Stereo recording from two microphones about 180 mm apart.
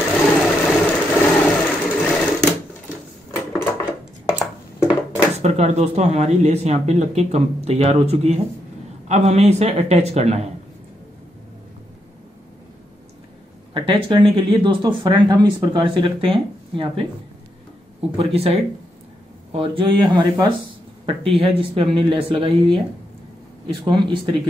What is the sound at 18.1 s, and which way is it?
Speech, 35° right (ahead or behind).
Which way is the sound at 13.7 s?
25° right (ahead or behind).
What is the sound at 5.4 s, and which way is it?
Speech, 35° right (ahead or behind).